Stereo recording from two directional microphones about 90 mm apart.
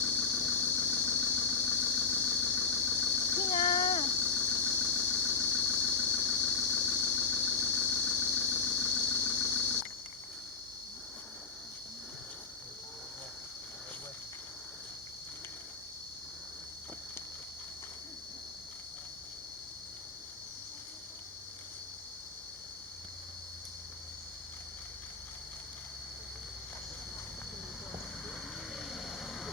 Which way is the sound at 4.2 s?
10° left (ahead or behind).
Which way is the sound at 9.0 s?
10° left (ahead or behind).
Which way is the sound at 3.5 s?
60° left (ahead or behind).